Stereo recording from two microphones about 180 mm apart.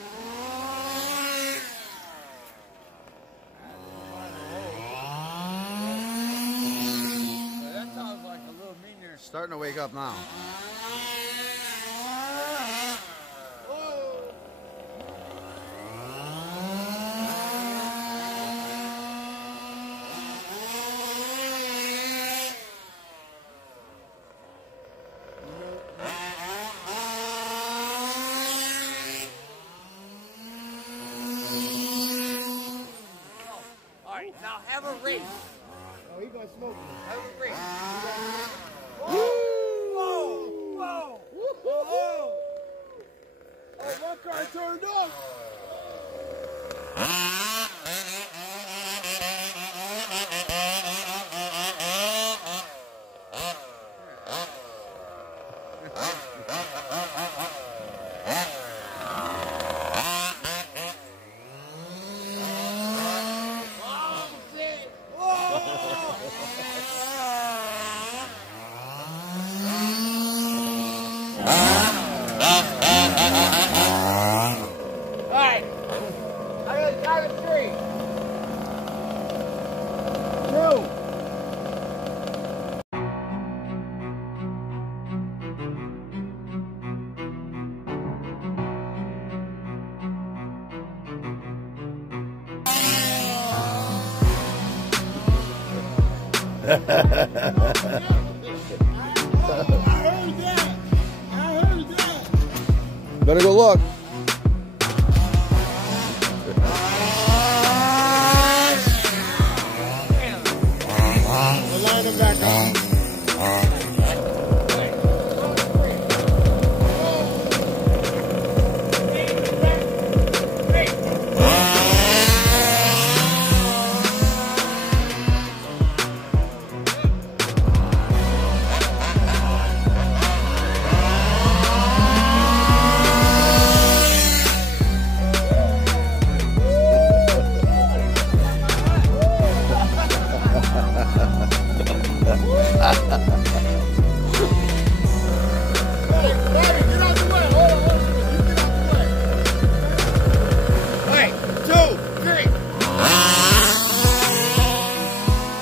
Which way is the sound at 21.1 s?
50° right (ahead or behind).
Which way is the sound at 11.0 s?
50° left (ahead or behind).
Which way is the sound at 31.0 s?
10° left (ahead or behind).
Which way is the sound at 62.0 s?
70° right (ahead or behind).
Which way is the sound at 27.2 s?
Centre (ahead or behind).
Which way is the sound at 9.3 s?
Centre (ahead or behind).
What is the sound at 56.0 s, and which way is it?
Vehicle, 5° right (ahead or behind).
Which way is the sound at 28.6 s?
60° right (ahead or behind).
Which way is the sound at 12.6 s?
Centre (ahead or behind).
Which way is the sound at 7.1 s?
30° right (ahead or behind).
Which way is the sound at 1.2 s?
60° right (ahead or behind).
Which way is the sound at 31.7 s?
30° left (ahead or behind).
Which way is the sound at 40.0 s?
15° right (ahead or behind).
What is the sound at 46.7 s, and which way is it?
Vehicle, 10° left (ahead or behind).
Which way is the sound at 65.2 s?
45° right (ahead or behind).